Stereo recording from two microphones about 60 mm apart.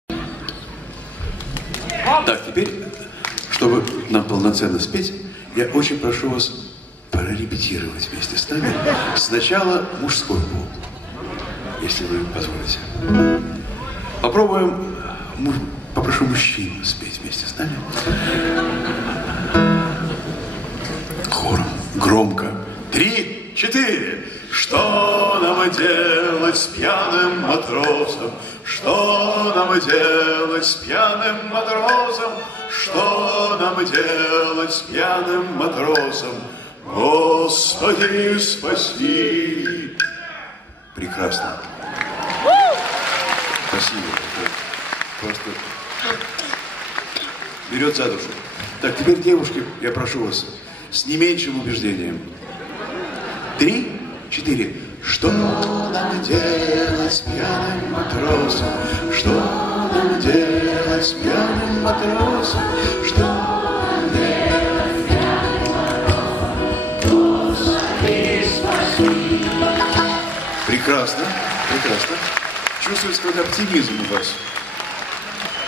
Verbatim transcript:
Так, теперь, чтобы нам полноценно спеть, я очень прошу вас прорепетировать вместе с нами сначала мужской пол, если вы позволите. Попробуем, попрошу мужчин спеть вместе с нами. Хором, громко. Три, четыре. Что нам делать с пьяным матросом? Что нам делать с пьяным матросом? Что нам делать с пьяным матросом? Господи, спаси! Прекрасно. Спасибо. Просто берет за душу. Так, теперь, девушки, я прошу вас с не меньшим убеждением. Три, четыре. Что нам делать с пьяным матросом? Что нам делать с пьяным матросом? Что нам делать с пьяным матросом? Господи, спаси! Прекрасно, прекрасно. Чувствуется какой-то оптимизм у вас.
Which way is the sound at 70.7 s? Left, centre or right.
Left.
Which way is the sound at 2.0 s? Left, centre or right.
Left.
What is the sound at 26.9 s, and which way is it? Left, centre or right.
A man's voice, left.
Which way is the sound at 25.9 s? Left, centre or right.
Left.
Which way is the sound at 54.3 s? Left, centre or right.
Left.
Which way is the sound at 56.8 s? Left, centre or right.
Left.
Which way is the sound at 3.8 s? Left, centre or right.
Left.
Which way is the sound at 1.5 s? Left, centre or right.
Left.